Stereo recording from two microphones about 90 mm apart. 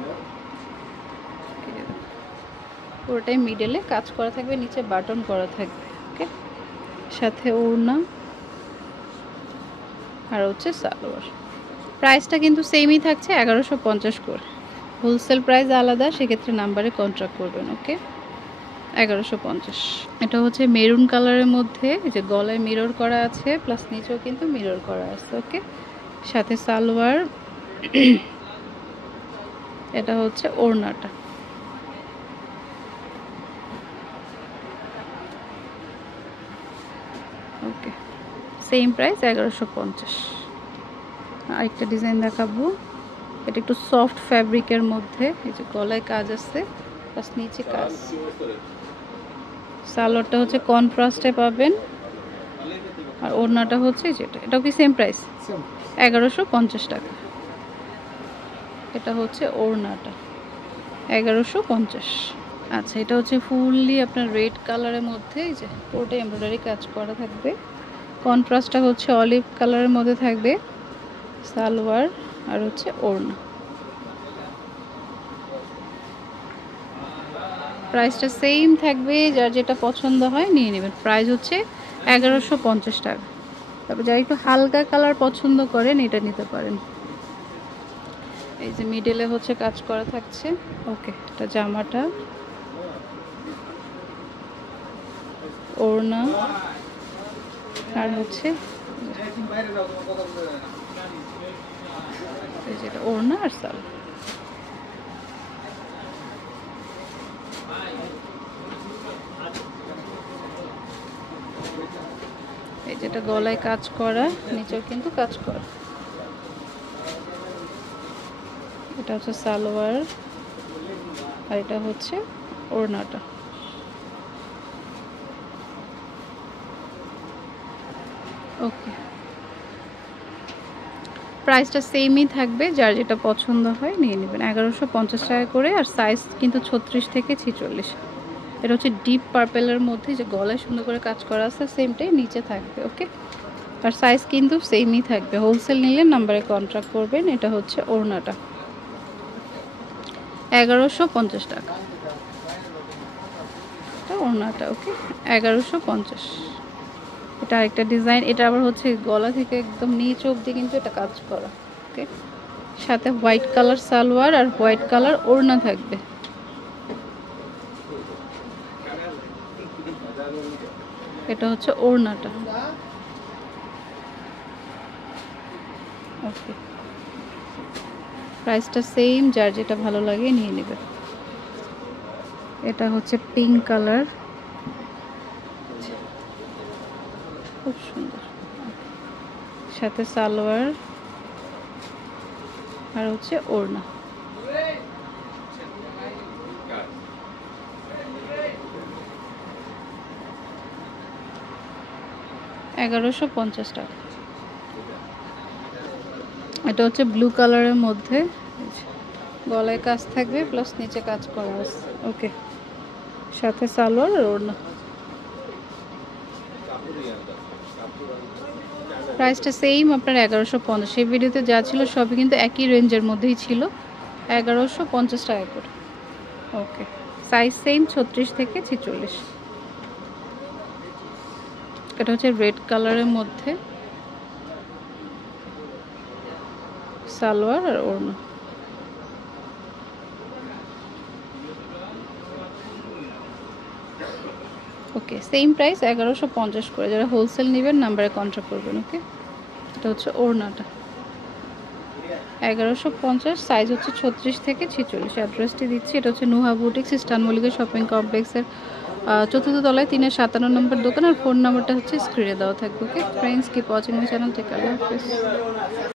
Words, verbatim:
পুরোটাই মিডলে কাজ করা থাকবে, নিচে বাটন করা থাকবে। ওকে, সাথে ওড়না আর হচ্ছে সালোয়ার। প্রাইসটা কিন্তু সেমই থাকছে এগারোশো পঞ্চাশ করে, হোলসেল প্রাইস আলাদা, সেক্ষেত্রে নাম্বারে কন্ট্যাক্ট করবেন। ওকে, এগারোশো পঞ্চাশ। এটা হচ্ছে মেরুন কালারের মধ্যে, যে গলায় মিরর করা আছে প্লাস নিচেও কিন্তু মিরর করা আছে। ওকে, সাথে সালোয়ার, এটা হচ্ছে ওড়নাটা। ওকে, সেম প্রাইস এগারোশো পঞ্চাশ। আরেকটা ডিজাইন দেখাবো, এটা একটু সফট ফ্যাব্রিকের মধ্যে, এই যে গলায় কাজ আছে প্লাস নিচে কাজ। সালোয়ারটা হচ্ছে কন্ট্রাস্টে পাবেন, আর ওড়নাটা হচ্ছে যেটা, এটাও কি সেম প্রাইস এগারোশো পঞ্চাশ টাকা। এটা হচ্ছে ওড়নাটা এগারোশো পঞ্চাশ। আচ্ছা, এটা হচ্ছে ফুললি আপনার রেড কালারের মধ্যে, এই যে পুরোটা এমব্রয়ডারি কাজ করা থাকবে। কন্ট্রাস্টটা হচ্ছে অলিভ কালারের মধ্যে থাকবে, সালোয়ার আর হচ্ছে ওড়না। প্রাইসটা সেম থাকবে, যার যেটা পছন্দ হয় নিয়ে নেবেন। প্রাইস হচ্ছে এগারোশো পঞ্চাশ টাকা। তারপর যারা একটু হালকা কালার পছন্দ করেন এটা নিতে পারেন। এই যে মিডলে হচ্ছে কাজ করা থাকছে। ওকে, এটা জামাটা, ওড়না আর হচ্ছে যেটা ওড়না আর সালোয়ার। এই যেটা গলায় কাজ করা, নিচেও কিন্তু কাজ করা। এটা হচ্ছে সালোয়ার আর এটা হচ্ছে ওড়নাটা। ওকে, প্রাইসটা সেমই থাকবে, যার যেটা পছন্দ হয় নিয়ে নেবেন। এগারোশো পঞ্চাশ টাকা করে, আর সাইজ কিন্তু ছত্রিশ থেকে ছিচল্লিশ। এটা হচ্ছে ডিপ পার্পেলের মধ্যে, যে গলায় সুন্দর করে কাজ করা আছে, সেমটাই নিচে থাকবে। ওকে, আর সাইজ কিন্তু সেমই থাকবে। হোলসেল নিলে নাম্বারে কন্ট্যাক্ট করবেন। এটা হচ্ছে ওড়নাটা এগারোশো পঞ্চাশ টাকা। এটা ওড়নাটা। ওকে, এগারোশো পঞ্চাশ। এটা আরেকটা ডিজাইন, এটা আবার হচ্ছে গলা থেকে একদম নিচ অবধি কিন্তু এটা কাজ করা। ওকে, সাথে হোয়াইট কালার সালোয়ার আর হোয়াইট কালার ওড়না থাকবে। এটা হচ্ছে ওড়নাটা। ওকে, প্রাইসটা সেম, যার যেটা ভালো লাগে নিয়ে নেবে। এটা হচ্ছে পিঙ্ক কালার, খুব সুন্দর, সাথে সালোয়ার আর হচ্ছে ওড়না। এগারোশো পঞ্চাশ টাকা। এটা হচ্ছে ব্লু কালারের মধ্যে, গলায় কাজ থাকবে প্লাস নিচে কাজ করা আছে। ওকে, সাথে সালোয়ার আর ওড়না। প্রাইসটা সেম আপনার এগারোশো পঞ্চাশ। এই ভিডিওতে যা ছিল সবই কিন্তু একই রেঞ্জের মধ্যেই ছিল, এগারোশো পঞ্চাশ টাকা করে। ওকে, সাইজ সেম ছত্রিশ থেকে ছিচল্লিশ। এটা হচ্ছে রেড কালারের মধ্যে, সালোয়ার আর ওড়না। ওকে, সেম প্রাইস এগারোশো পঞ্চাশ করে। যারা হোলসেল নেবেন নাম্বারে কন্ট্যাক্ট করবেন। ওকে, এটা হচ্ছে ওড়নাটা এগারোশো পঞ্চাশ, সাইজ হচ্ছে ছত্রিশ থেকে ছিচল্লিশ। অ্যাড্রেসটি দিচ্ছি, এটা হচ্ছে Nuha boutiques, eastern Mallika shopping কমপ্লেক্সের চতুর্থ তলায় তিনে সাতান্ন নম্বর দোকান। আর ফোন নাম্বারটা হচ্ছে স্ক্রিনে দেওয়া থাকবে। Okay friends, keep watching my channel, take care, আল্লাহ হাফেজ।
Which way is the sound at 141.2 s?
10° left (ahead or behind).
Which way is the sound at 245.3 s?
5° right (ahead or behind).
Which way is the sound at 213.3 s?
20° left (ahead or behind).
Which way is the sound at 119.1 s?
10° right (ahead or behind).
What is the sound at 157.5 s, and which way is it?
Speech, 20° left (ahead or behind).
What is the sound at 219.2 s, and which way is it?
A woman's voice, centre (ahead or behind).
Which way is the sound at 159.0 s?
Centre (ahead or behind).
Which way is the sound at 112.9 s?
Centre (ahead or behind).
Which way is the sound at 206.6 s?
15° left (ahead or behind).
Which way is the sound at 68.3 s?
Centre (ahead or behind).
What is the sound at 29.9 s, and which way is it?
Speech, 5° left (ahead or behind).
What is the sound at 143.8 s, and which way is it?
Speech, 15° right (ahead or behind).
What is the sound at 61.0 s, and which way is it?
Speech, 10° left (ahead or behind).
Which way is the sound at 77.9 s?
Centre (ahead or behind).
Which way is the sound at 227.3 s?
15° left (ahead or behind).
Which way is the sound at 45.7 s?
5° left (ahead or behind).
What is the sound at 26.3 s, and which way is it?
Speech, 5° left (ahead or behind).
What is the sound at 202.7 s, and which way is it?
A woman's voice, centre (ahead or behind).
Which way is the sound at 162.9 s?
Centre (ahead or behind).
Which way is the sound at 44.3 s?
25° left (ahead or behind).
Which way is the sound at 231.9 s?
15° left (ahead or behind).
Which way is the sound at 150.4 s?
5° right (ahead or behind).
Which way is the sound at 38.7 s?
20° left (ahead or behind).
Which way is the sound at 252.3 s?
Centre (ahead or behind).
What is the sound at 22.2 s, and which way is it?
Speech, 10° left (ahead or behind).